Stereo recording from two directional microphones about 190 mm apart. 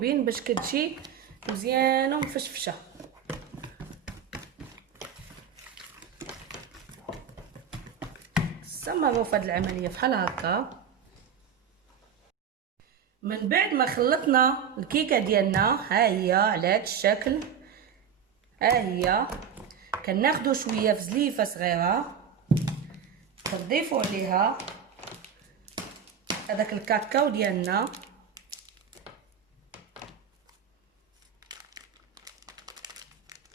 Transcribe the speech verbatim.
بين باش كتجي مزيانه ومفشفشه. سمعوا في هذه العمليه بحال هكا. من بعد ما خلطنا الكيكه ديالنا، ها هي على هذا الشكل، ها هي كناخذوا شويه في زليفه صغيره كنضيفوا عليها هذاك الكاكاو ديالنا،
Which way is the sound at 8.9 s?
50° right (ahead or behind).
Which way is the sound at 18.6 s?
55° right (ahead or behind).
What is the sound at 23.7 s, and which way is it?
Speech, 50° right (ahead or behind).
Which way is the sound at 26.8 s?
55° right (ahead or behind).